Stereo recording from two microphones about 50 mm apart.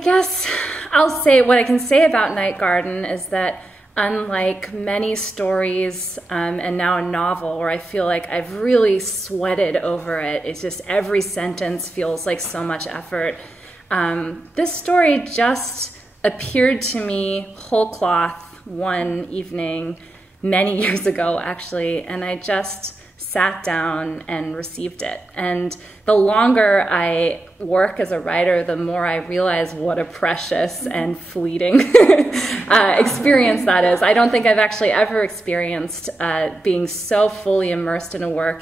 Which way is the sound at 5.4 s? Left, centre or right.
Left.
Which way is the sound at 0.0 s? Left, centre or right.
Centre.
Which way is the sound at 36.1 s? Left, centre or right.
Left.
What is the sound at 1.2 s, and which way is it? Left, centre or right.
Speech, left.